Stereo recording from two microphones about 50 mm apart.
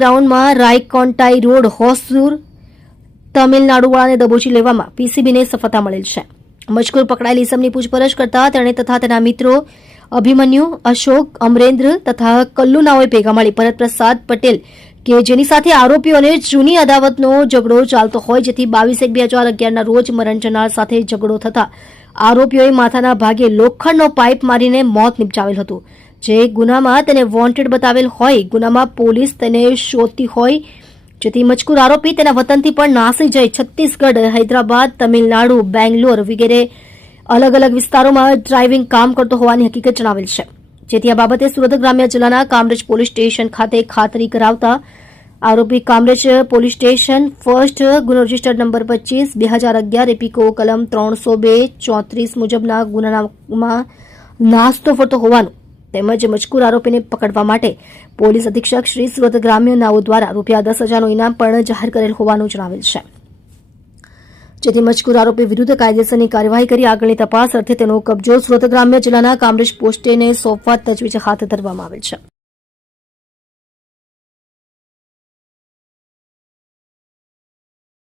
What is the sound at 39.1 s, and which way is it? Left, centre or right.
Speech, left.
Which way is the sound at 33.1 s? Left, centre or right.
Left.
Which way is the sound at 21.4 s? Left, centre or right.
Left.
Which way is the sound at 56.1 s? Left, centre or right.
Left.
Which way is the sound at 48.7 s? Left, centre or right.
Left.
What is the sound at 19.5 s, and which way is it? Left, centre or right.
Speech, centre.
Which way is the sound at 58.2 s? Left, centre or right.
Left.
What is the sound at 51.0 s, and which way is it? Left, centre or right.
Speech, left.